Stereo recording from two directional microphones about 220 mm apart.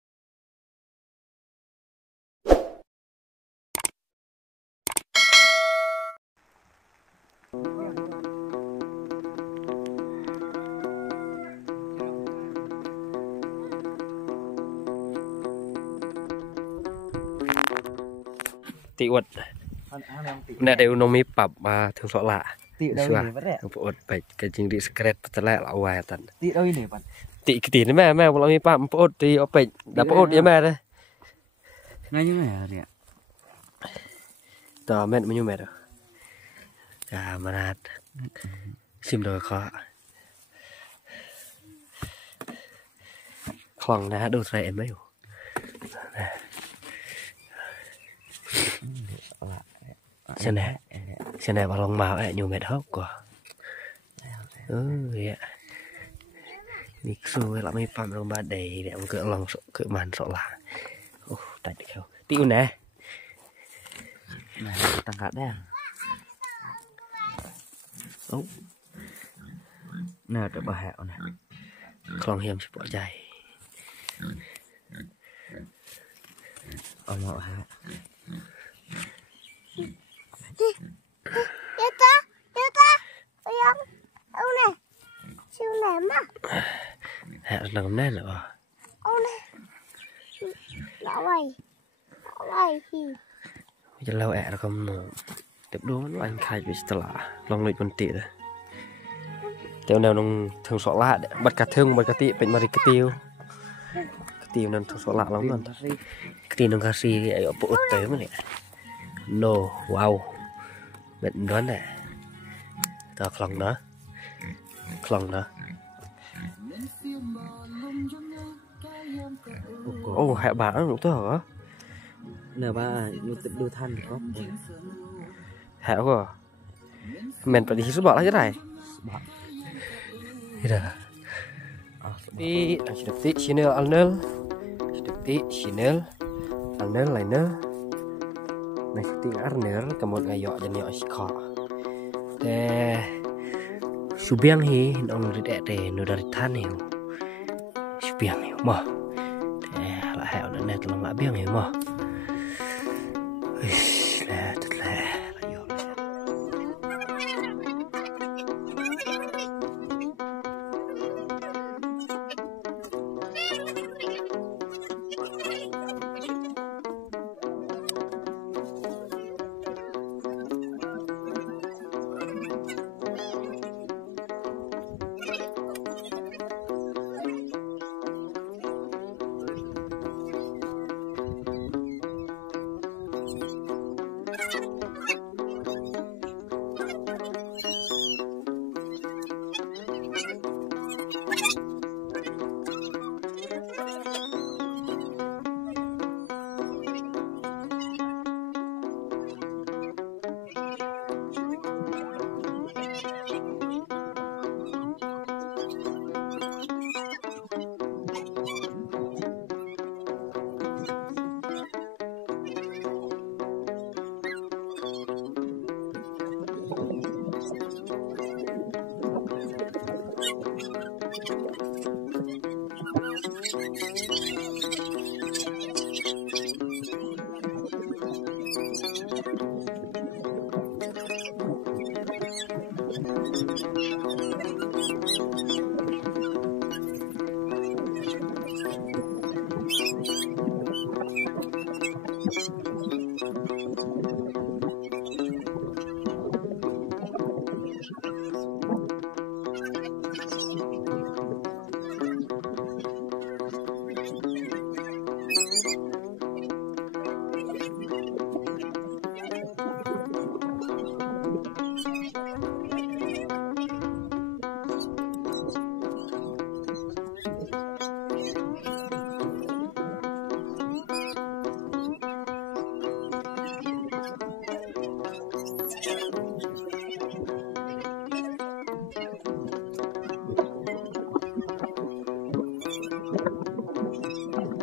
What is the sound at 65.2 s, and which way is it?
Speech, 10° left (ahead or behind).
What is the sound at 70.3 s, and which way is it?
Speech, 10° left (ahead or behind).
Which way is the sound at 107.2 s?
30° left (ahead or behind).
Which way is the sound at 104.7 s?
Centre (ahead or behind).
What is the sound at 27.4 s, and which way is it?
Speech, 5° right (ahead or behind).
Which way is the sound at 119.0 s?
5° right (ahead or behind).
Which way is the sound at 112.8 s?
5° right (ahead or behind).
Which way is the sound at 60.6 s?
15° right (ahead or behind).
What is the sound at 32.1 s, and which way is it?
Speech, 45° right (ahead or behind).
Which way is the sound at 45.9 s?
10° right (ahead or behind).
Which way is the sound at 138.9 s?
15° right (ahead or behind).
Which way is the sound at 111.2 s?
10° right (ahead or behind).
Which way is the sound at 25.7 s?
40° left (ahead or behind).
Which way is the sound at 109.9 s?
5° right (ahead or behind).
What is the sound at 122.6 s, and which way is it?
Speech, 30° right (ahead or behind).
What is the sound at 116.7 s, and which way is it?
Music, 10° right (ahead or behind).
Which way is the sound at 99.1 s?
55° right (ahead or behind).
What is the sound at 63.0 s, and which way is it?
Dog, 10° right (ahead or behind).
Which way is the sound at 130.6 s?
5° right (ahead or behind).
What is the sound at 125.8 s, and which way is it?
Speech, 5° right (ahead or behind).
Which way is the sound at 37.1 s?
5° right (ahead or behind).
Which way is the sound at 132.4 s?
5° right (ahead or behind).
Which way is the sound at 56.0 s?
15° right (ahead or behind).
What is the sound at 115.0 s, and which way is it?
Speech, 5° right (ahead or behind).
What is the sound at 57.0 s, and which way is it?
Speech, 15° right (ahead or behind).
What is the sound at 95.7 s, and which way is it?
Speech, 10° right (ahead or behind).